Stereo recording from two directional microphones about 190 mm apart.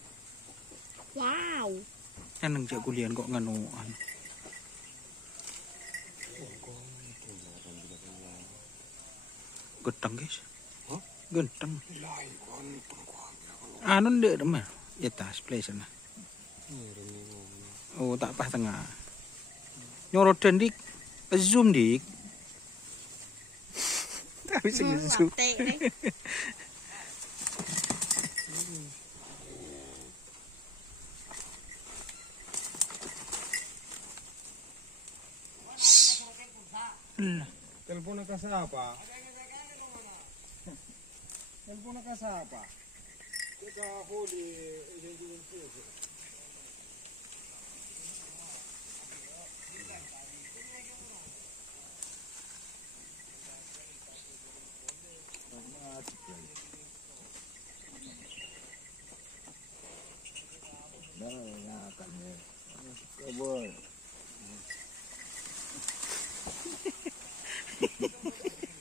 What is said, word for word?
Wow. Kan nang cek kuliah kok nganoan. Genteng guys. Hah? Genteng. Anu ndek demah. Ya tas play sana. Oh tak pas tengah. Nyorodan dik. Zoom dik. Tak bisa zoom. Telepon ke siapa? Telepon ke siapa? Kita holy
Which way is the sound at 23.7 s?
Centre (ahead or behind).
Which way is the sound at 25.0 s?
15° right (ahead or behind).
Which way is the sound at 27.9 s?
Centre (ahead or behind).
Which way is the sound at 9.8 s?
5° right (ahead or behind).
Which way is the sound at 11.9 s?
40° right (ahead or behind).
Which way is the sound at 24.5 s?
15° right (ahead or behind).